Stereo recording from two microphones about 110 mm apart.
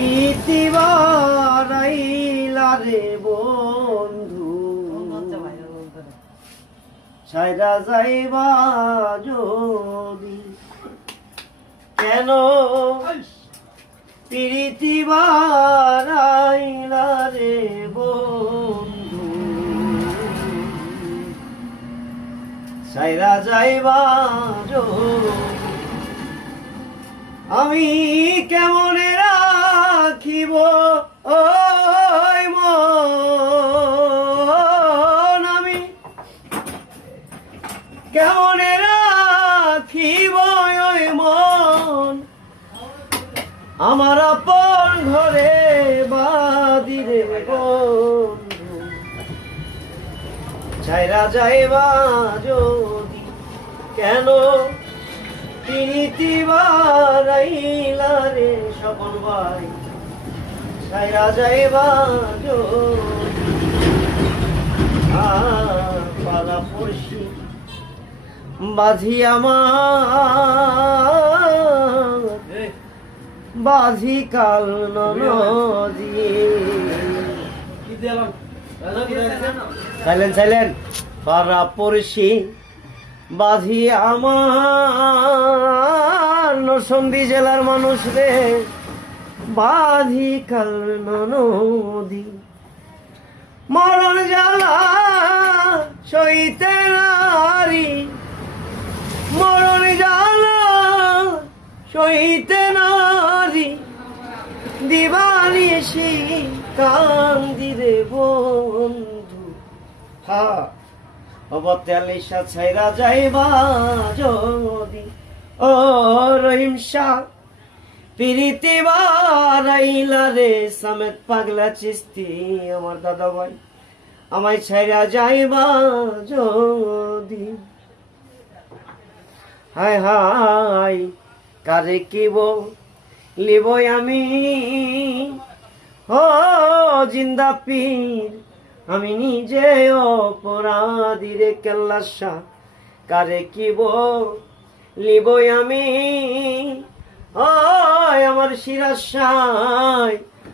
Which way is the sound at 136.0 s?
35° right (ahead or behind).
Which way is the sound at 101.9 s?
45° right (ahead or behind).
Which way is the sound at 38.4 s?
50° right (ahead or behind).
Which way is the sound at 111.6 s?
45° right (ahead or behind).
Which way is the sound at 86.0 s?
40° right (ahead or behind).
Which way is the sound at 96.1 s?
40° right (ahead or behind).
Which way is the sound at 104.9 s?
40° right (ahead or behind).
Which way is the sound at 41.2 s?
55° right (ahead or behind).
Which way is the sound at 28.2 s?
50° right (ahead or behind).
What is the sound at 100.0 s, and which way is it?
Female singing, 45° right (ahead or behind).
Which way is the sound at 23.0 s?
45° right (ahead or behind).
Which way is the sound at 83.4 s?
45° right (ahead or behind).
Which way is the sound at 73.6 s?
40° right (ahead or behind).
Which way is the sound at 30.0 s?
45° right (ahead or behind).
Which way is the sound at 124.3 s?
50° right (ahead or behind).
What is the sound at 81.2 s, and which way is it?
Music, 40° right (ahead or behind).